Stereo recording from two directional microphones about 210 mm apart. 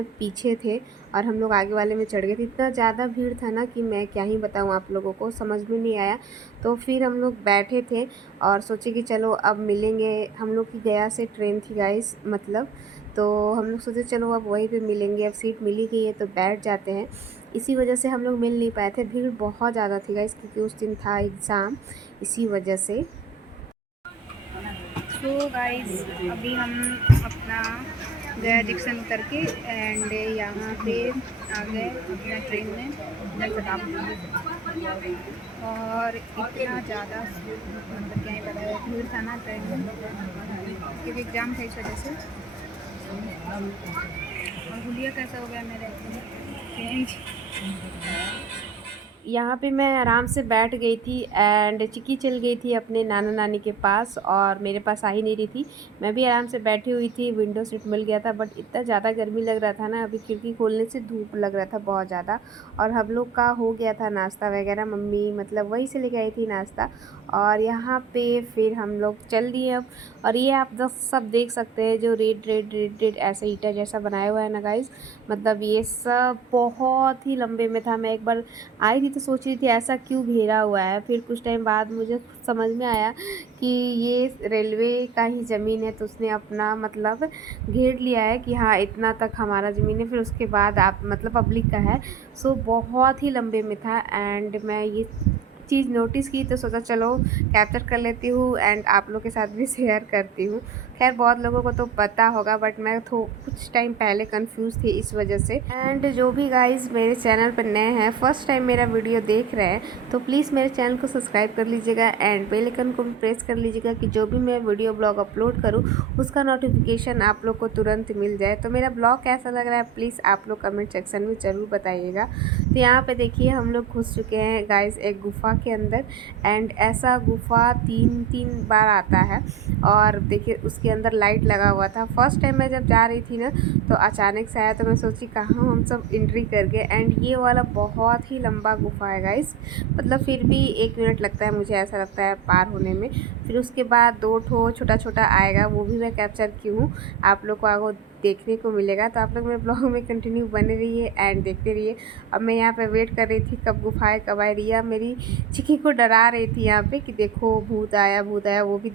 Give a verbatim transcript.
पीछे थे और हम लोग आगे वाले में चढ़ गए थे। इतना ज़्यादा भीड़ था ना कि मैं क्या ही बताऊँ आप लोगों को, समझ में नहीं आया। तो फिर हम लोग बैठे थे और सोचे कि चलो अब मिलेंगे। हम लोग की गया से ट्रेन थी गाइस, मतलब तो हम लोग सोचे चलो अब वहीं पे मिलेंगे, अब सीट मिली गई है तो बैठ जाते हैं। इसी वजह से हम लोग मिल नहीं पाए थे, भीड़ बहुत ज़्यादा थी गाइस क्योंकि उस दिन था एग्ज़ाम, इसी वजह से। तो गाइस अभी हम अपना गया जंक्शन उतर के एंड यहाँ पे आ गए अपना ट्रेन में शताब्दी। और इतना ज़्यादा मतलब क्या ही बताया, भीड़ था ना ट्रेन में क्योंकि एग्ज़ाम था इस वजह से। और हुलिया कैसा हो गया मेरे चेंज। यहाँ पे मैं आराम से बैठ गई थी एंड चिक्की चल गई थी अपने नाना नानी के पास और मेरे पास आ ही नहीं रही थी। मैं भी आराम से बैठी हुई थी, विंडो सीट मिल गया था, बट इतना ज़्यादा गर्मी लग रहा था ना, अभी खिड़की खोलने से धूप लग रहा था बहुत ज़्यादा। और हम लोग का हो गया था नाश्ता वगैरह, मम्मी मतलब वहीं से लेके आई थी नाश्ता। और यहाँ पे फिर हम लोग चल दिए अब। और ये आप सब देख सकते हैं जो रेड रेड रेड रेड ऐसे ईटा जैसा बनाया हुआ है ना गाइस, मतलब ये सब बहुत ही लंबे में था। मैं एक बार आई थी तो सोच रही थी ऐसा क्यों घेरा हुआ है, फिर कुछ टाइम बाद मुझे समझ में आया कि ये रेलवे का ही ज़मीन है, तो उसने अपना मतलब घेर लिया है कि हाँ इतना तक हमारा ज़मीन है, फिर उसके बाद आप मतलब पब्लिक का है। सो बहुत ही लंबे में था एंड मैं ये चीज़ नोटिस की तो सोचा चलो कैप्चर कर लेती हूँ एंड आप लोग के साथ भी शेयर करती हूँ। खैर बहुत लोगों को तो पता होगा बट मैं तो कुछ टाइम पहले कंफ्यूज थी इस वजह से। एंड जो भी गाइस मेरे चैनल पर नए हैं, फर्स्ट टाइम मेरा वीडियो देख रहे हैं, तो प्लीज़ मेरे चैनल को सब्सक्राइब कर लीजिएगा एंड बेल आइकन को भी प्रेस कर लीजिएगा कि जो भी मैं वीडियो ब्लॉग अपलोड करूँ उसका नोटिफिकेशन आप लोग को तुरंत मिल जाए। तो मेरा ब्लॉग कैसा लग रहा है प्लीज़ आप लोग कमेंट सेक्शन में ज़रूर बताइएगा। तो यहाँ पर देखिए हम लोग घुस चुके हैं गाइस एक गुफ़ा के अंदर एंड ऐसा गुफ़ा तीन तीन बार आता है और देखिए उसके अंदर लाइट लगा हुआ था। फर्स्ट टाइम मैं जब जा रही थी ना तो अचानक से आया तो मैं सोची कहाँ हम सब एंट्री कर गए। एंड ये वाला बहुत ही लंबा गुफा है गाइस, मतलब फिर भी एक मिनट लगता है मुझे ऐसा लगता है पार होने में। फिर उसके बाद दो ठो छोटा छोटा आएगा, वो भी मैं कैप्चर की हूँ, आप लोग को आगे देखने को मिलेगा। तो आप लोग मेरे ब्लॉग में कंटिन्यू बने रहिए एंड देखते रहिए। अब मैं यहाँ पे वेट कर रही थी कब गुफाएं कब आए। रिया मेरी चिक्की को डरा रही थी यहाँ पे कि देखो भूत आया भूत आया, वो भी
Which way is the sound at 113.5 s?
20° right (ahead or behind).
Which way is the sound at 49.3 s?
20° right (ahead or behind).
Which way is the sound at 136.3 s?
25° right (ahead or behind).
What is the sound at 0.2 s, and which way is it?
A woman's voice, 20° right (ahead or behind).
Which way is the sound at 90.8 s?
15° right (ahead or behind).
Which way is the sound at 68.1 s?
20° right (ahead or behind).